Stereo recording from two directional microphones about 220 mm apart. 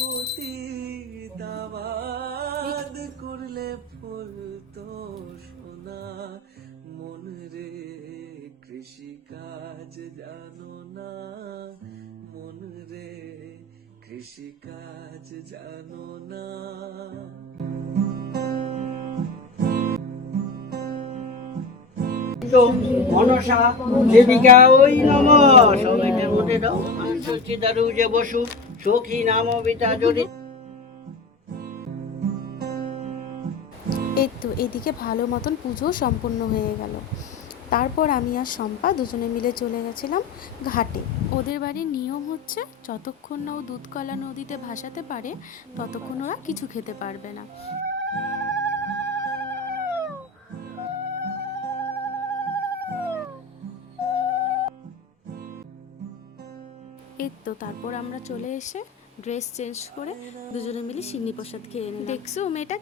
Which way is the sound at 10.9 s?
45° right (ahead or behind).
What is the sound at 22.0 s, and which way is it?
Music, 40° right (ahead or behind).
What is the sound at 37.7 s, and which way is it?
A woman's voice, 40° left (ahead or behind).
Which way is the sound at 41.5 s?
40° left (ahead or behind).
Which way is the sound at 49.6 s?
45° right (ahead or behind).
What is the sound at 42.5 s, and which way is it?
Speech, 40° left (ahead or behind).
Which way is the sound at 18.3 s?
45° right (ahead or behind).